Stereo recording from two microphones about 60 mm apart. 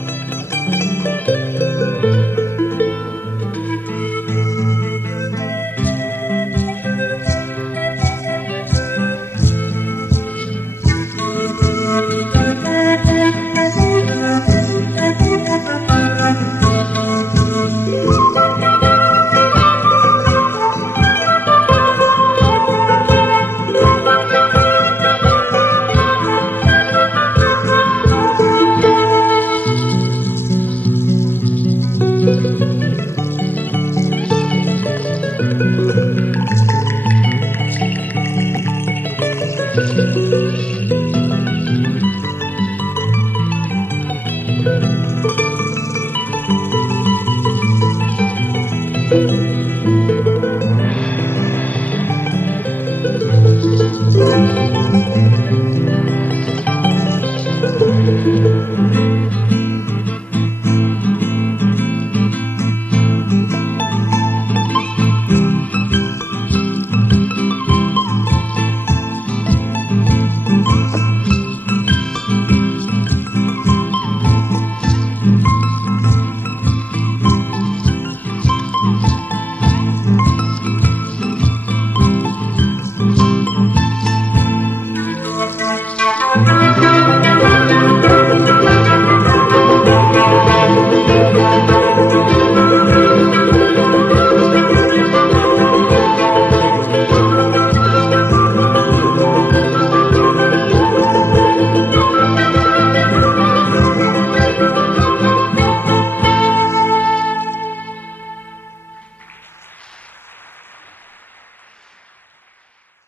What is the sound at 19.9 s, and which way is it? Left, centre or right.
Music, left.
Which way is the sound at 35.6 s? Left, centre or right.
Left.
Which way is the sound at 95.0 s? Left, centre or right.
Left.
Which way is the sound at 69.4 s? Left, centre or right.
Left.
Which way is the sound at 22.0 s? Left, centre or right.
Left.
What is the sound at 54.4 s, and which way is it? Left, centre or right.
Music, left.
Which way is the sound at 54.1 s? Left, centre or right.
Left.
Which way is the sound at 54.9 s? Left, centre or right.
Left.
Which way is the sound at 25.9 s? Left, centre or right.
Left.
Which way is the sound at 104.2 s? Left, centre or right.
Left.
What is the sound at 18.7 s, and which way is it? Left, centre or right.
Music, left.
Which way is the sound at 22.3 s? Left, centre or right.
Left.